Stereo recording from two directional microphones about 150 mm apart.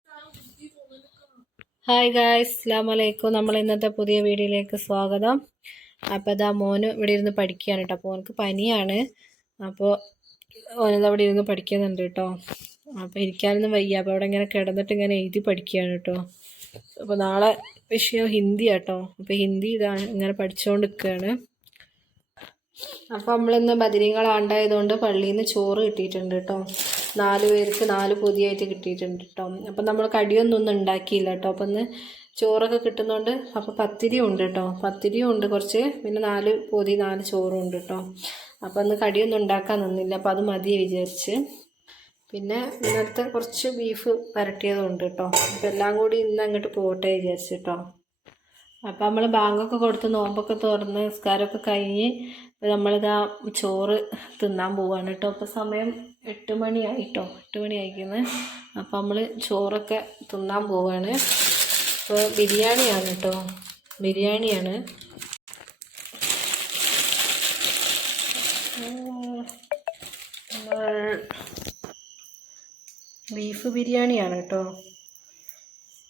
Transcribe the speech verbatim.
Hi guys, അസ്സലാമു അലൈക്കും. നമ്മൾ ഇന്നത്തെ പുതിയ വീഡിയോയിലേക്ക് സ്വാഗതം. അപ്പോൾ ഇതാ മോന് ഇവിടെ ഇരുന്ന് പഠിക്കുകയാണ് കേട്ടോ. അപ്പോൾ ഓനക്ക് പനിയാണ്. അപ്പോൾ ഓനത് അവിടെ ഇരുന്ന് പഠിക്കുന്നുണ്ട് കേട്ടോ. അപ്പോൾ ഇരിക്കാനൊന്നും വയ്യ. അപ്പോൾ അവിടെ ഇങ്ങനെ കിടന്നിട്ട് ഇങ്ങനെ എഴുതി പഠിക്കുകയാണ് കേട്ടോ. അപ്പോൾ നാളെ വിഷയം ഹിന്ദി കേട്ടോ. അപ്പോൾ ഹിന്ദി ഇതാണ് ഇങ്ങനെ പഠിച്ചുകൊണ്ട് നിൽക്കുകയാണ്. അപ്പോൾ നമ്മളിന്ന് ബദരീങ്ങൾ ആണ്ടായതുകൊണ്ട് പള്ളിയിൽ നിന്ന് ചോറ് കിട്ടിയിട്ടുണ്ട് കേട്ടോ. നാല് പേർക്ക് നാല് പൊതിയായിട്ട് കിട്ടിയിട്ടുണ്ട് കേട്ടോ. അപ്പം നമ്മൾ കടിയൊന്നും ഒന്നും ഉണ്ടാക്കിയില്ല കേട്ടോ. അപ്പം ഇന്ന് ചോറൊക്കെ കിട്ടുന്നതുകൊണ്ട് അപ്പോൾ പത്തിരിയും ഉണ്ട് കേട്ടോ. പത്തിരിയും ഉണ്ട് കുറച്ച്, പിന്നെ നാല് പൊതി നാല് ചോറും ഉണ്ട് കേട്ടോ. അപ്പം ഇന്ന് കടിയൊന്നും ഉണ്ടാക്കാൻ നിന്നില്ല. അപ്പം അത് മതി വിചാരിച്ച്. പിന്നെ ഇന്നത്തെ കുറച്ച് ബീഫ് വരട്ടിയതും ഉണ്ട് കേട്ടോ. അപ്പം എല്ലാം കൂടി ഇന്ന് അങ്ങോട്ട് പോട്ടെ വിചാരിച്ചു കേട്ടോ. അപ്പം നമ്മൾ ബാങ്കൊക്കെ കൊടുത്ത് നോമ്പൊക്കെ തുറന്ന് നിസ്കാരമൊക്കെ കഴിഞ്ഞ് നമ്മളിതാ ചോറ് തിന്നാൻ പോവാണ് കേട്ടോ. അപ്പോൾ സമയം എട്ട് മണിയായി കേട്ടോ. എട്ട് മണി ആയിരിക്കുന്നത്. അപ്പം നമ്മൾ ചോറൊക്കെ തിന്നാൻ പോവാണ്. അപ്പോൾ ബിരിയാണിയാണ് കേട്ടോ. ബിരിയാണിയാണ്. ബീഫ് ബിരിയാണിയാണ് കേട്ടോ.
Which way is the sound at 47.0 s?
15° right (ahead or behind).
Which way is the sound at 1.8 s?
Centre (ahead or behind).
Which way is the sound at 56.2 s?
25° right (ahead or behind).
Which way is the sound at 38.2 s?
Centre (ahead or behind).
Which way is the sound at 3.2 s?
5° right (ahead or behind).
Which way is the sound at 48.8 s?
10° right (ahead or behind).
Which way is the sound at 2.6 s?
5° right (ahead or behind).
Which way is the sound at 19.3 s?
5° right (ahead or behind).